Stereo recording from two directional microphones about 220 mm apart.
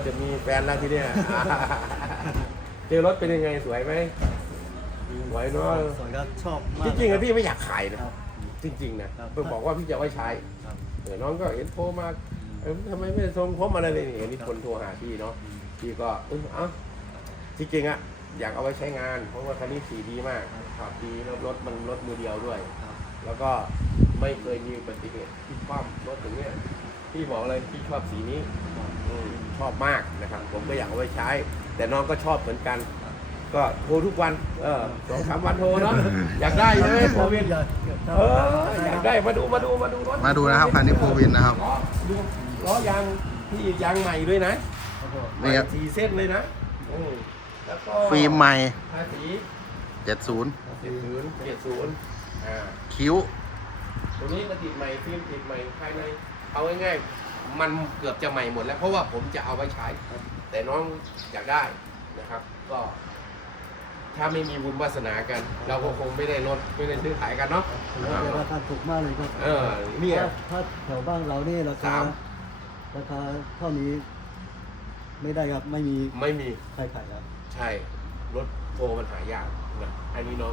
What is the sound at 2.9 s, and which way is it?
Speech, 5° left (ahead or behind).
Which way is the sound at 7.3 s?
15° left (ahead or behind).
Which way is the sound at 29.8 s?
10° left (ahead or behind).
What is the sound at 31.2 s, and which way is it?
Speech, 10° left (ahead or behind).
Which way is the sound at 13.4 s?
15° left (ahead or behind).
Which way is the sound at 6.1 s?
Centre (ahead or behind).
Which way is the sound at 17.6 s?
15° left (ahead or behind).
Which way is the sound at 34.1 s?
10° left (ahead or behind).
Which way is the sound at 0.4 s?
15° left (ahead or behind).